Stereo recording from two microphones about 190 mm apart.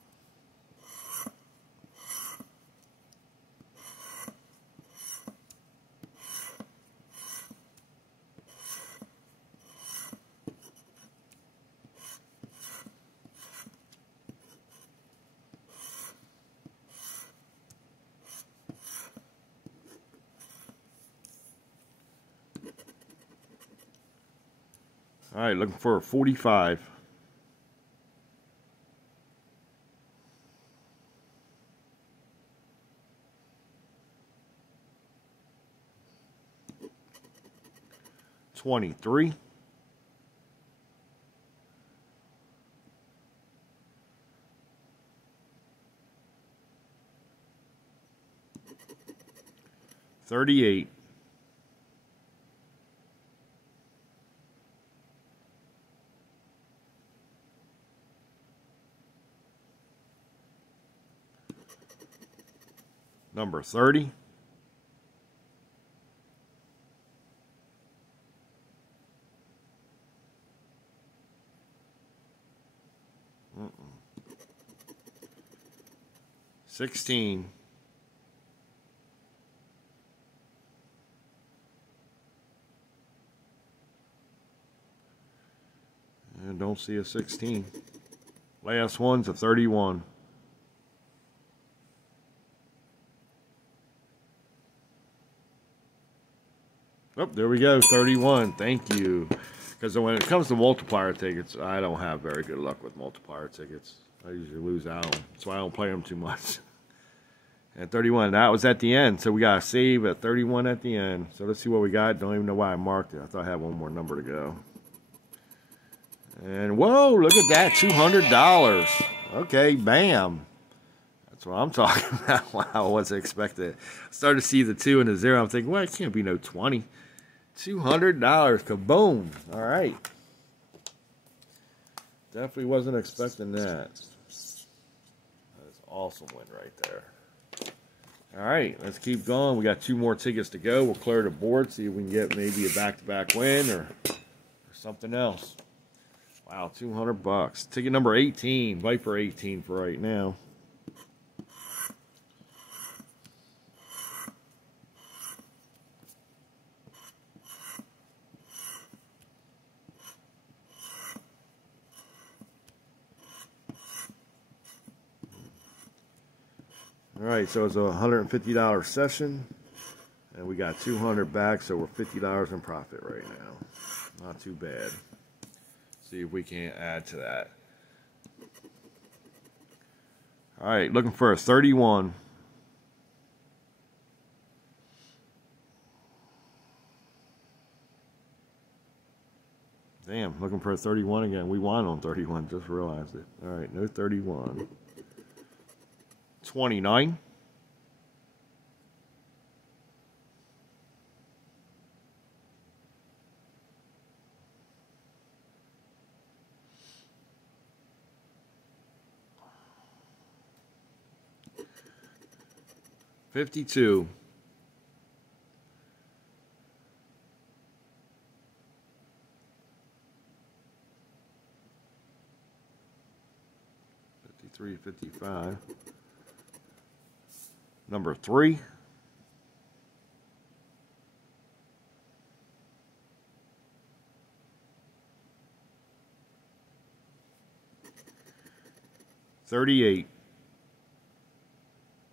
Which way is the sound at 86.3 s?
5° left (ahead or behind).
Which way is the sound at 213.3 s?
5° left (ahead or behind).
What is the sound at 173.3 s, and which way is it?
Filing, 15° left (ahead or behind).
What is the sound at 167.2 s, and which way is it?
Speech, 20° left (ahead or behind).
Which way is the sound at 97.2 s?
15° left (ahead or behind).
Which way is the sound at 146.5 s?
10° left (ahead or behind).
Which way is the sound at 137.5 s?
30° left (ahead or behind).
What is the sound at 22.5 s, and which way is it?
Scratch, 10° left (ahead or behind).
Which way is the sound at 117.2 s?
35° left (ahead or behind).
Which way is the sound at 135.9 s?
20° left (ahead or behind).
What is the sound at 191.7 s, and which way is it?
Speech, 10° left (ahead or behind).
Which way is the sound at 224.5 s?
10° left (ahead or behind).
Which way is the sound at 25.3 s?
5° left (ahead or behind).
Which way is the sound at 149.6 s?
20° left (ahead or behind).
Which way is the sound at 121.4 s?
10° left (ahead or behind).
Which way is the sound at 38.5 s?
5° left (ahead or behind).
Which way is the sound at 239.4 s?
5° left (ahead or behind).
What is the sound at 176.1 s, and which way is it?
Speech, 5° left (ahead or behind).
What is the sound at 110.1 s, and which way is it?
Speech, 10° left (ahead or behind).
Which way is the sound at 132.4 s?
25° left (ahead or behind).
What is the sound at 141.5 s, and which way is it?
Rub, 20° right (ahead or behind).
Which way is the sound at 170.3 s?
15° left (ahead or behind).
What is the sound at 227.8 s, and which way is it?
Speech, 5° left (ahead or behind).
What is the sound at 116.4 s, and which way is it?
Speech, centre (ahead or behind).